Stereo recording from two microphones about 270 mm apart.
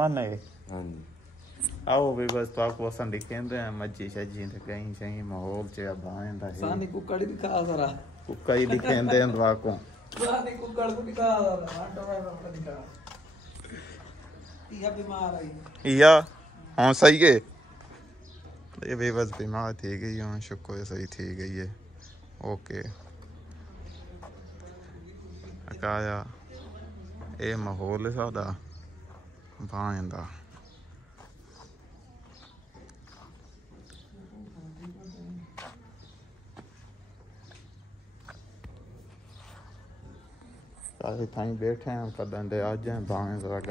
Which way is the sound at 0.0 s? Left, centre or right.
Centre.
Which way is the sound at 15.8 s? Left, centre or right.
Centre.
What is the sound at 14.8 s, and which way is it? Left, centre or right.
A man's voice, left.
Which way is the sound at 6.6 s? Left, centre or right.
Left.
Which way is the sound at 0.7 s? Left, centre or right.
Centre.